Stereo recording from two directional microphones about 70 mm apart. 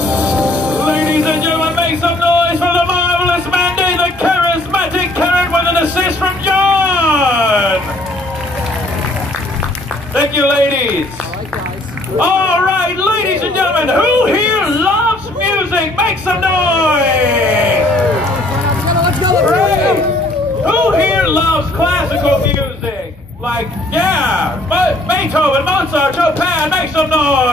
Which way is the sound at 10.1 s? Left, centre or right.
Right.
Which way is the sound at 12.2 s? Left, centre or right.
Right.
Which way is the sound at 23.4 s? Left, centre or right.
Right.